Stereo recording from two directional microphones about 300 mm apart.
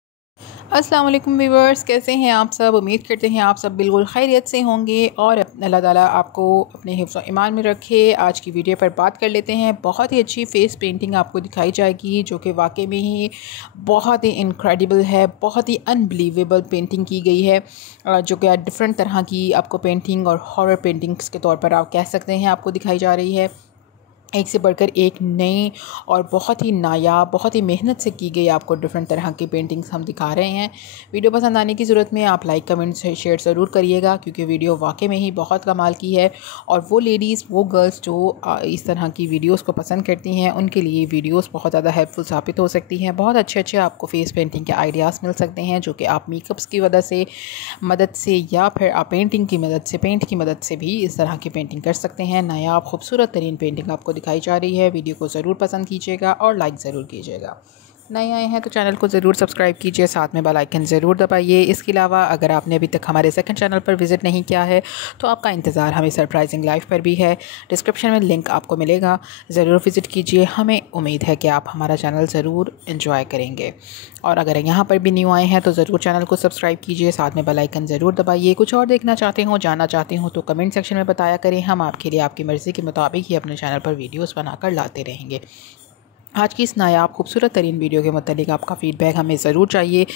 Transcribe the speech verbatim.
अस्सलाम वालेकुम व्यूअर्स, कैसे हैं आप सब। उम्मीद करते हैं आप सब बिल्कुल खैरियत से होंगे और अल्लाह ताला आपको अपने हिफ्ज़ व ईमान में रखे। आज की वीडियो पर बात कर लेते हैं। बहुत ही अच्छी फेस पेंटिंग आपको दिखाई जाएगी जो कि वाकई में ही बहुत ही इनक्रेडिबल है, बहुत ही अनबिलीवेबल पेंटिंग की गई है, जो कि डिफरेंट तरह की आपको पेंटिंग और हॉरर पेंटिंग्स के तौर पर आप कह सकते हैं आपको दिखाई जा रही है। एक से बढ़कर एक नई और बहुत ही नायाब, बहुत ही मेहनत से की गई आपको डिफरेंट तरह की पेंटिंग्स हम दिखा रहे हैं। वीडियो पसंद आने की ज़रूरत में आप लाइक कमेंट शेयर ज़रूर करिएगा, क्योंकि वीडियो वाकई में ही बहुत कमाल की है। और वो लेडीज़, वो गर्ल्स जो इस तरह की वीडियोस को पसंद करती हैं, उनके लिए वीडियोस बहुत ज़्यादा हेल्पफुल साबित हो सकती हैं। बहुत अच्छे अच्छे आपको फेस पेंटिंग के आइडियाज़ मिल सकते हैं, जो कि आप मेकअप्स की वजह से मदद से या फिर आप पेंटिंग की मदद से, पेंट की मदद से भी इस तरह की पेंटिंग कर सकते हैं। नायाब खूबसूरत तरीन पेंटिंग आपको दिखाई जा रही है। वीडियो को ज़रूर पसंद कीजिएगा और लाइक ज़रूर कीजिएगा। नए आए हैं तो चैनल को ज़रूर सब्सक्राइब कीजिए, साथ में बेल आइकन ज़रूर दबाइए। इसके अलावा अगर आपने अभी तक हमारे सेकंड चैनल पर विज़िट नहीं किया है तो आपका इंतज़ार हमें सरप्राइजिंग लाइफ पर भी है। डिस्क्रिप्शन में लिंक आपको मिलेगा, ज़रूर विज़िट कीजिए। हमें उम्मीद है कि आप हमारा चैनल ज़रूर एंजॉय करेंगे। और अगर यहाँ पर भी न्यू आए हैं तो ज़रूर चैनल को सब्सक्राइब कीजिए, साथ में बेल आइकन ज़रूर दबाइए। कुछ और देखना चाहते हो, जानना चाहते हो तो कमेंट सेक्शन में बताया करें। हम आपके लिए आपकी मर्ज़ी के मुताबिक ही अपने चैनल पर वीडियोज़ बनाकर लाते रहेंगे। आज की इस नायाब खूबसूरत तरीन वीडियो के मुतालिक आपका फ़ीडबैक हमें ज़रूर चाहिए।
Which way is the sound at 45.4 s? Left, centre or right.
Left.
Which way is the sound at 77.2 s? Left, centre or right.
Left.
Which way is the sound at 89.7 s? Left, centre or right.
Left.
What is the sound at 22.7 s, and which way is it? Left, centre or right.
A woman's voice, left.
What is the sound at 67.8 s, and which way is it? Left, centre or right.
Speech, left.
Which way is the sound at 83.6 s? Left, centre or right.
Left.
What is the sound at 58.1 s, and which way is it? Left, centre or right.
Speech, left.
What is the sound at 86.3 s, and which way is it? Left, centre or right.
Speech, left.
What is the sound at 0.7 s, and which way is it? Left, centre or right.
Speech, left.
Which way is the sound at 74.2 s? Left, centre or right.
Left.